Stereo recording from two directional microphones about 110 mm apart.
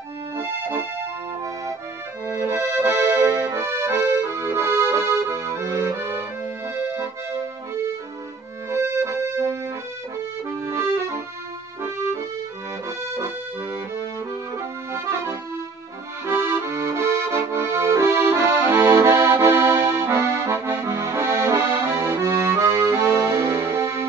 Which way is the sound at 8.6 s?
25° right (ahead or behind).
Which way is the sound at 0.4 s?
20° right (ahead or behind).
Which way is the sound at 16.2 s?
20° right (ahead or behind).